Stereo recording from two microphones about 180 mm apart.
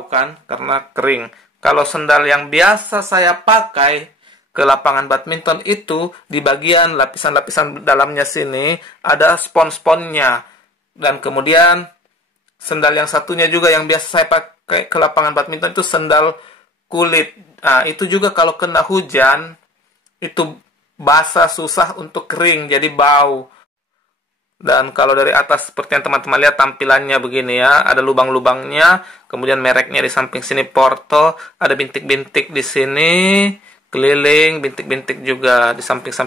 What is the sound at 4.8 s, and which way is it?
Speech, 15° left (ahead or behind).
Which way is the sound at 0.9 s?
10° right (ahead or behind).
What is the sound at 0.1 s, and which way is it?
Speech, 35° right (ahead or behind).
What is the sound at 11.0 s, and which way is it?
Speech, 30° left (ahead or behind).